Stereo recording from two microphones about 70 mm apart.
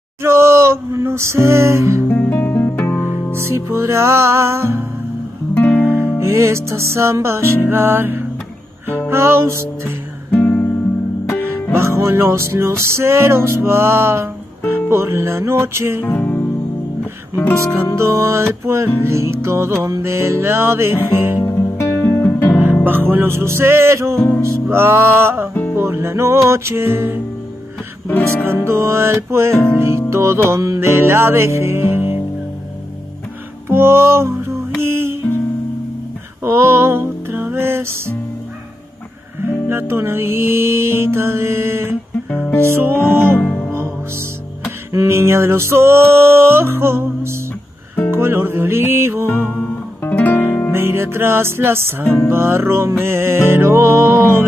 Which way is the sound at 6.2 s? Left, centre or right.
Right.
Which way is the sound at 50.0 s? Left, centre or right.
Left.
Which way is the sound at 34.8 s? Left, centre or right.
Right.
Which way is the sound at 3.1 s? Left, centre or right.
Right.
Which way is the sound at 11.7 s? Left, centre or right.
Right.